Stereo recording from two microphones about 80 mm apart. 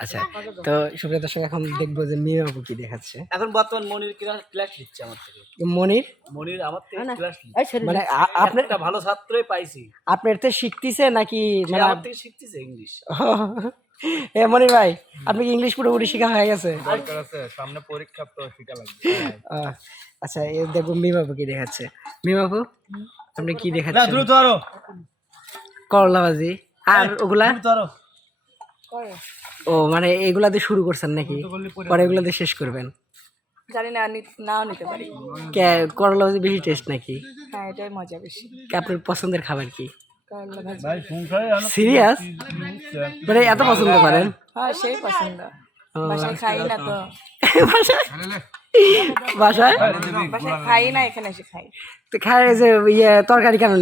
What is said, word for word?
আচ্ছা, তো সুপ্রিয় দর্শক এখন দেখবো যে মেয়ে বাবু কি দেখাচ্ছে। এখন বর্তমান মনির ক্লাস নিচ্ছে আমার থেকে। মনির মনির আমার থেকে ক্লাস নিচ্ছে, মানে আপনি একটা ভালো ছাত্রই পাইছি। আপনার থেকে শিখতেছে নাকি? মানে আমার থেকে শিখতেছে ইংলিশ। এ মনির ভাই, আপনি কি ইংলিশ পুরোপুরি শেখা হয়ে গেছে? দরকার আছে, সামনে পরীক্ষা তো শেখা লাগবে। আচ্ছা, এই দেখো মেয়ে বাবু কি দেখাচ্ছে। মেয়ে বাবু আপনি কি দেখাচ্ছেন? না দ্রুত আরো করলা ভাজি আর ওগুলা ও মানে এগুলা দিয়ে শুরু করছেন নাকি পরে এগুলা দিয়ে শেষ করবেন? জানি না, নাও নিতে পারি। কে করলা ভাজি বেশি টেস্ট নাকি? হ্যাঁ, এটাই মজা বেশি। আপনার পছন্দের খাবার কি? করলা ভাজি। সিরিয়াস? মানে এত পছন্দ করেন? হ্যাঁ, সেই পছন্দ। বাসায় খাই না তো। বাসায় বাসায় বাসায় খাই না, এখানে এসে খাই। তো খাই যে ইয়ে তরকারি কেন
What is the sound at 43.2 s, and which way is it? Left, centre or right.
Speech, right.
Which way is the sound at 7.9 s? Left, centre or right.
Right.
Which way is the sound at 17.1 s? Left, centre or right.
Centre.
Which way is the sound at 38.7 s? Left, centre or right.
Right.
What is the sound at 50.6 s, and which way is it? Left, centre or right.
Speech, right.